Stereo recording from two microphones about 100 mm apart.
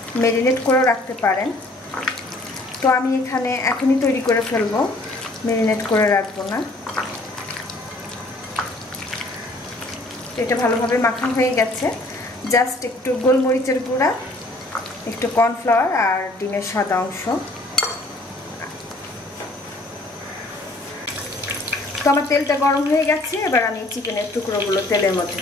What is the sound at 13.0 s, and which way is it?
Speech, 25° left (ahead or behind).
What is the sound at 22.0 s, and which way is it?
Speech, 35° left (ahead or behind).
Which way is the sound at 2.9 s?
25° left (ahead or behind).